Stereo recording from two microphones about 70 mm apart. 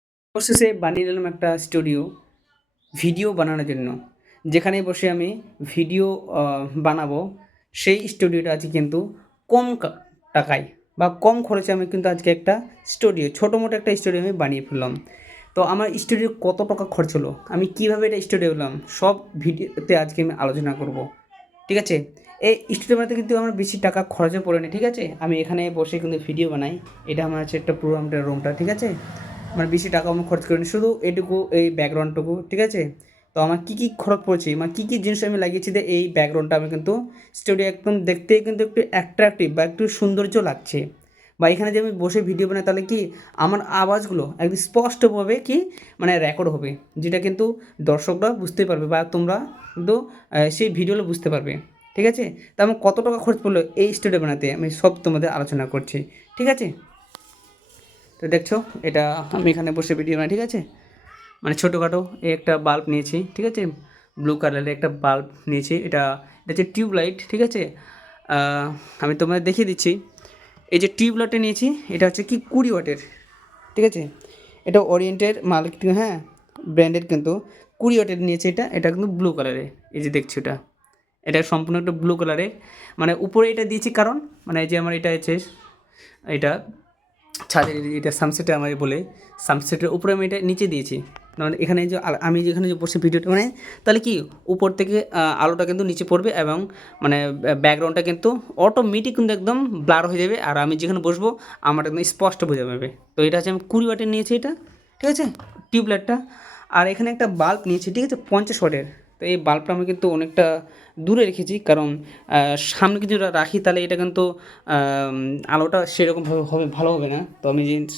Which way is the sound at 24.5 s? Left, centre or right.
Centre.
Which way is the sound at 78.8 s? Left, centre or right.
Left.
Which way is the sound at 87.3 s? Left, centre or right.
Centre.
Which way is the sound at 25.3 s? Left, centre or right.
Left.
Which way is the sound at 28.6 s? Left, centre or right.
Left.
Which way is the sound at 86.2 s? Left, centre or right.
Centre.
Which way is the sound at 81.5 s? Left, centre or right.
Centre.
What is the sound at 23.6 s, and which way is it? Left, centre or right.
Speech, left.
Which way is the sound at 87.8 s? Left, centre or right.
Left.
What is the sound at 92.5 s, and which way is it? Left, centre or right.
Speech, left.